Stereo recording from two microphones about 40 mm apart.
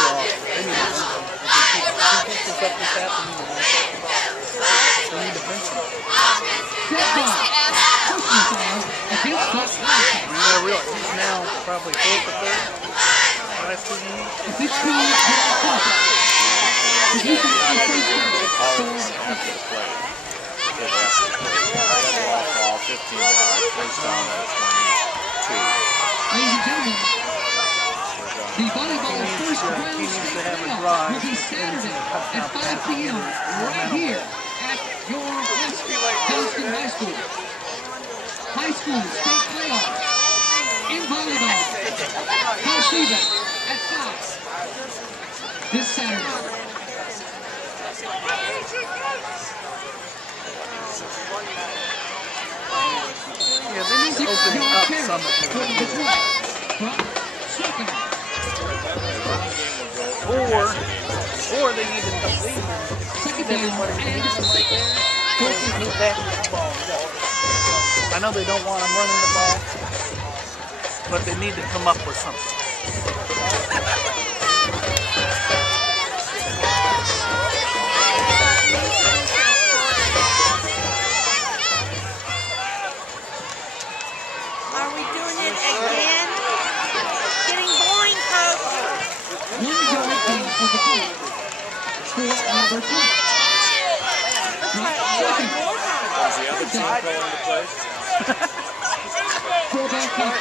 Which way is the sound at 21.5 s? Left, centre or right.
Left.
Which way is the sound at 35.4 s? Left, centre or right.
Left.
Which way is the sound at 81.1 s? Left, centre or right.
Centre.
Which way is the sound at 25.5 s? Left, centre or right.
Left.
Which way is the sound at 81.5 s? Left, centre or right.
Left.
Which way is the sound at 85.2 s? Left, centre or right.
Left.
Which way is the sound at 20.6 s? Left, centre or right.
Left.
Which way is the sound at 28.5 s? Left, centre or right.
Centre.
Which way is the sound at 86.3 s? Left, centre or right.
Centre.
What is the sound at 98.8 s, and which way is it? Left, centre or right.
Dog, centre.